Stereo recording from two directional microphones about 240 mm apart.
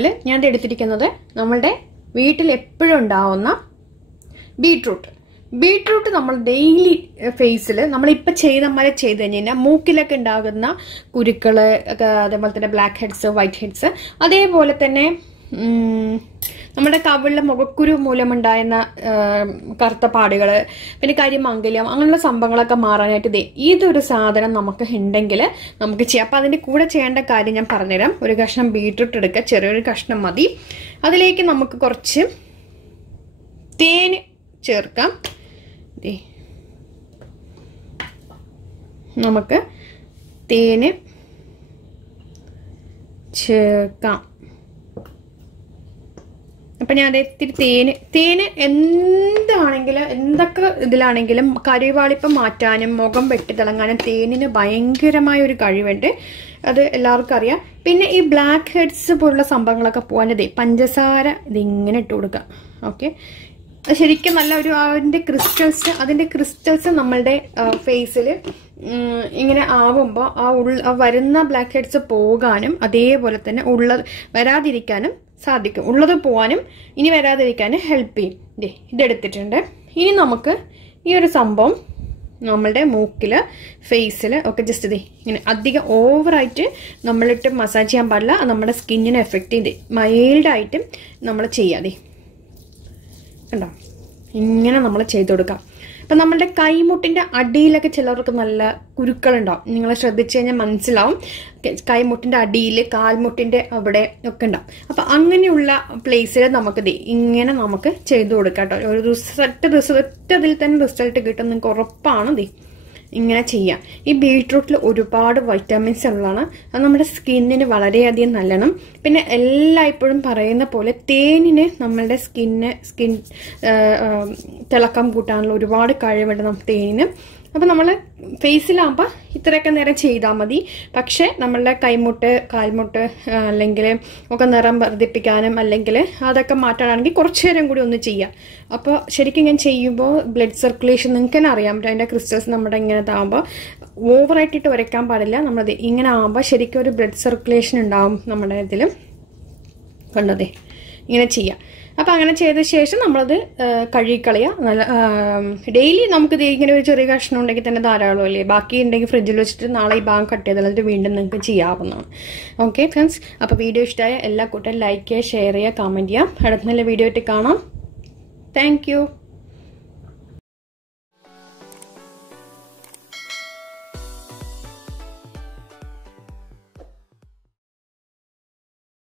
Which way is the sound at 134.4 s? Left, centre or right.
Right.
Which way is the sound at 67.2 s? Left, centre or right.
Right.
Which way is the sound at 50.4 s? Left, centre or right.
Right.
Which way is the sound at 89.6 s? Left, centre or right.
Right.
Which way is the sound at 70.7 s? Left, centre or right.
Right.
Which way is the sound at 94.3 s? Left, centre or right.
Right.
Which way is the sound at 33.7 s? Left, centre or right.
Right.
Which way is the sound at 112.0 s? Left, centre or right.
Right.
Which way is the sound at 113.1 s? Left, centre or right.
Right.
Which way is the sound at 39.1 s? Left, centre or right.
Right.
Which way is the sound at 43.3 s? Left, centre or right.
Right.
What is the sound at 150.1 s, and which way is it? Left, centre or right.
A woman's voice, right.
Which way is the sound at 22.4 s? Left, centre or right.
Right.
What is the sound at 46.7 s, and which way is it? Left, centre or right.
A woman's voice, right.